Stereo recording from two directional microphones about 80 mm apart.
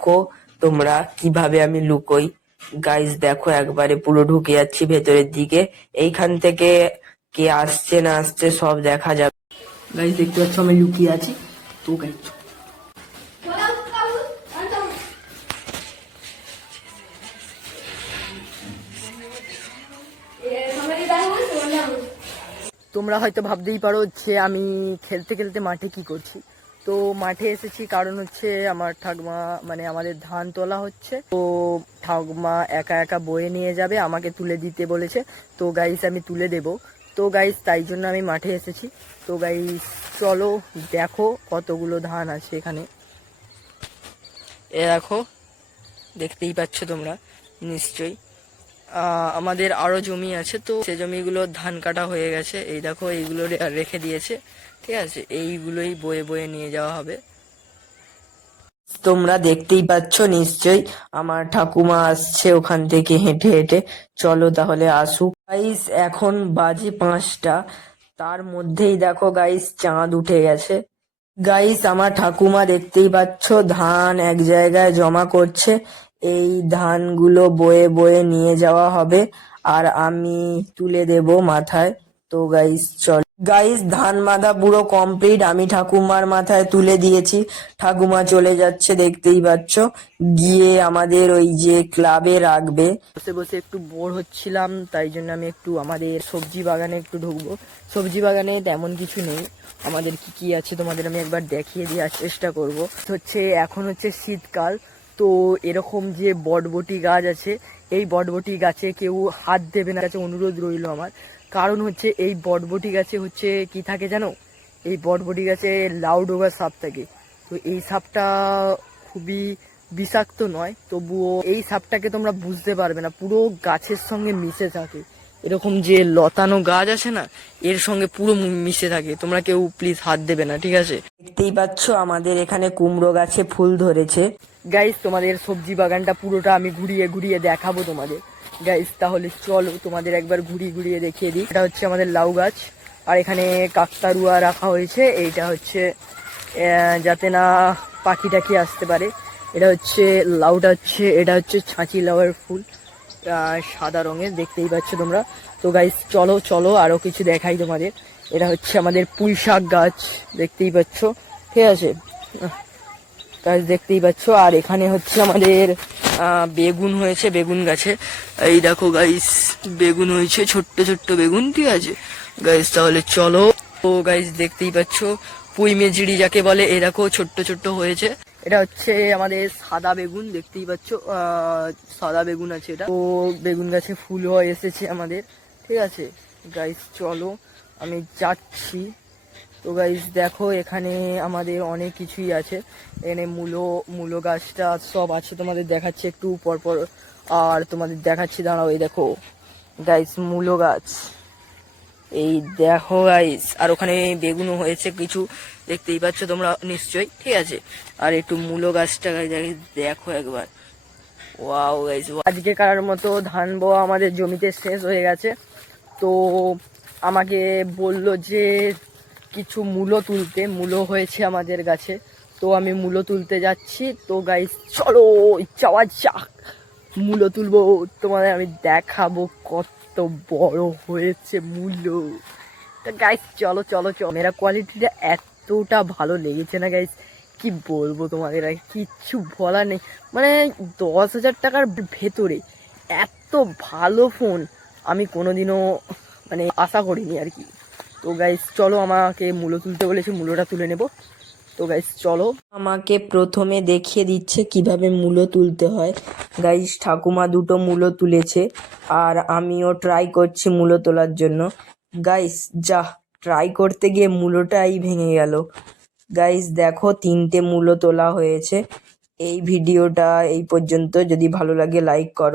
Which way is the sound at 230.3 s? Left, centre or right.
Right.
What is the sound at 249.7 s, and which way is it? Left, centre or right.
Speech, right.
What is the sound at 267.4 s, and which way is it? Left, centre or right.
Speech, centre.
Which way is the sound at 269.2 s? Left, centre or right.
Right.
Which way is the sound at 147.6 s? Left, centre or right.
Right.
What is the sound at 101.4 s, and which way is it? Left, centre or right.
Speech, centre.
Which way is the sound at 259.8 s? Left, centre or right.
Right.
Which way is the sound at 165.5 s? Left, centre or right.
Right.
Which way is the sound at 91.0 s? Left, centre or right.
Right.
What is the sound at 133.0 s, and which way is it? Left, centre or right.
Speech, right.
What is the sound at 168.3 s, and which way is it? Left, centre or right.
Speech, centre.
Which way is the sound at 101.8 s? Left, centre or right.
Right.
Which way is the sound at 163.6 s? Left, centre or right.
Right.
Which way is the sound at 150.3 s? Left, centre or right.
Centre.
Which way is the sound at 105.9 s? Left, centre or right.
Right.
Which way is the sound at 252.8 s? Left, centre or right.
Right.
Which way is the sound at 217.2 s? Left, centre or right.
Right.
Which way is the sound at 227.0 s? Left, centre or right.
Right.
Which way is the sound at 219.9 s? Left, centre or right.
Right.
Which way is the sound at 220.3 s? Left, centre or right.
Right.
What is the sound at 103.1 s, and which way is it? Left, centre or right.
Speech, right.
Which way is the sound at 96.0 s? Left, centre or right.
Right.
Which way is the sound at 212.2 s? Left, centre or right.
Right.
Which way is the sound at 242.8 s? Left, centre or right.
Right.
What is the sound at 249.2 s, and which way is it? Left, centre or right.
Speech, right.